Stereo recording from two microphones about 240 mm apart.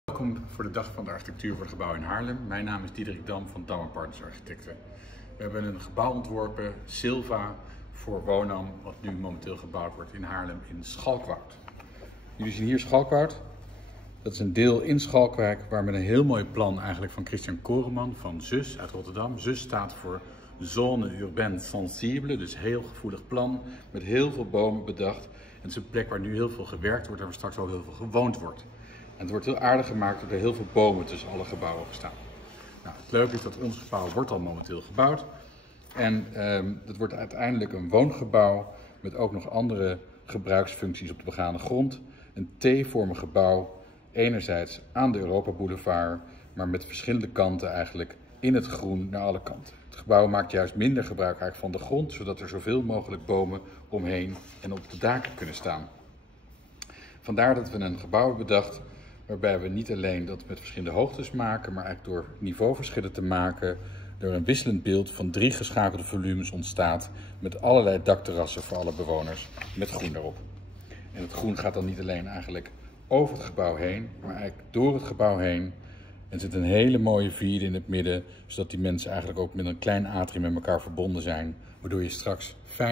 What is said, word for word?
Welkom voor de Dag van de Architectuur voor het Gebouw in Haarlem. Mijn naam is Diederik Dam van Dam en Partners Architecten. We hebben een gebouw ontworpen, Silva, voor Wonam, wat nu momenteel gebouwd wordt in Haarlem in Schalkwoud. Jullie zien hier Schalkwoud. Dat is een deel in Schalkwijk waar met een heel mooi plan eigenlijk van Christian Koreman van ZUS uit Rotterdam. ZUS staat voor Zone Urbaine Sensible, dus heel gevoelig plan met heel veel bomen bedacht. En het is een plek waar nu heel veel gewerkt wordt en waar straks ook heel veel gewoond wordt. En het wordt heel aardig gemaakt door er heel veel bomen tussen alle gebouwen gestaan. Nou, het leuke is dat ons gebouw wordt al momenteel gebouwd. En um, het wordt uiteindelijk een woongebouw met ook nog andere gebruiksfuncties op de begane grond. Een T-vormig gebouw, enerzijds aan de Europa Boulevard, maar met verschillende kanten eigenlijk in het groen naar alle kanten. Het gebouw maakt juist minder gebruik eigenlijk van de grond, zodat er zoveel mogelijk bomen omheen en op de daken kunnen staan. Vandaar dat we een gebouw hebben bedacht waarbij we niet alleen dat met verschillende hoogtes maken, maar eigenlijk door niveauverschillen te maken, door een wisselend beeld van drie geschakelde volumes ontstaat met allerlei dakterrassen voor alle bewoners met groen daarop. En het groen gaat dan niet alleen eigenlijk over het gebouw heen, maar eigenlijk door het gebouw heen. Er zit een hele mooie vierde in het midden, zodat die mensen eigenlijk ook met een klein atrium met elkaar verbonden zijn, waardoor je straks fijn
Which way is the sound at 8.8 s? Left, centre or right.
Centre.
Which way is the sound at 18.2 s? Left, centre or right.
Centre.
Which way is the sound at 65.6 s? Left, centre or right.
Right.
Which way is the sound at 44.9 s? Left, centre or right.
Left.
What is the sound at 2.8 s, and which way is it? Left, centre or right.
Speech, centre.